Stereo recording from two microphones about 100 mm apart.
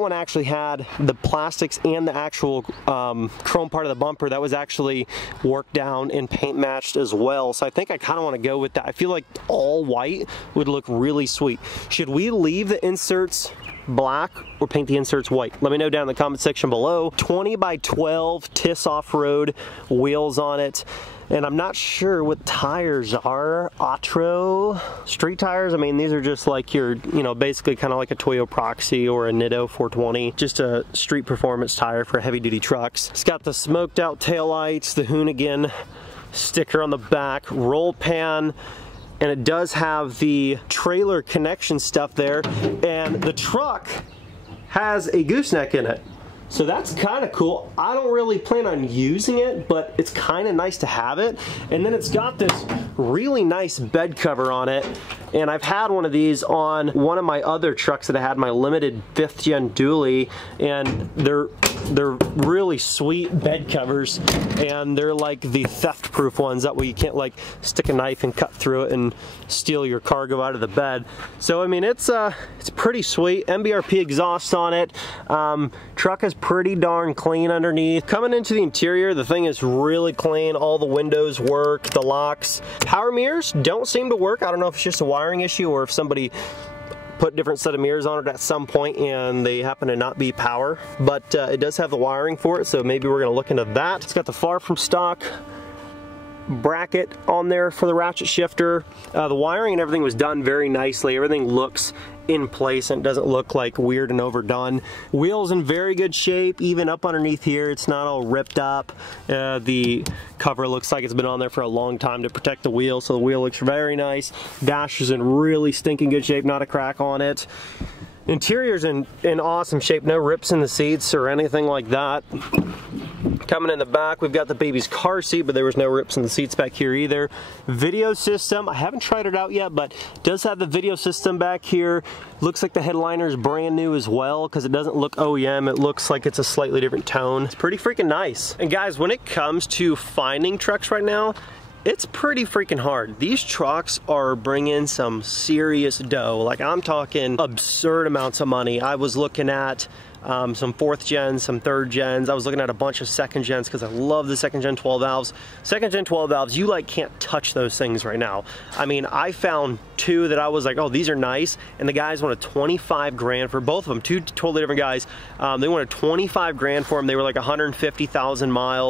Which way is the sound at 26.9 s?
15° left (ahead or behind).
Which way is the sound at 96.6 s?
35° right (ahead or behind).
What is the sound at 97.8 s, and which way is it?
Speech, 10° right (ahead or behind).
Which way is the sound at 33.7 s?
15° left (ahead or behind).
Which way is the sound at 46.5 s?
60° left (ahead or behind).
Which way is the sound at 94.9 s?
30° right (ahead or behind).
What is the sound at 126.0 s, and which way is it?
Speech, centre (ahead or behind).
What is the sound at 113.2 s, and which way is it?
Speech, 25° left (ahead or behind).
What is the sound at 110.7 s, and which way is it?
Speech, 45° left (ahead or behind).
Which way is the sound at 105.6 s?
55° left (ahead or behind).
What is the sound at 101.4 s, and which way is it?
Speech, 15° right (ahead or behind).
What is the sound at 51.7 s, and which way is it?
Speech, 70° left (ahead or behind).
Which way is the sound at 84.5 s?
25° left (ahead or behind).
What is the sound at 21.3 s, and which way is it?
Speech, 25° left (ahead or behind).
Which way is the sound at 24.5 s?
25° left (ahead or behind).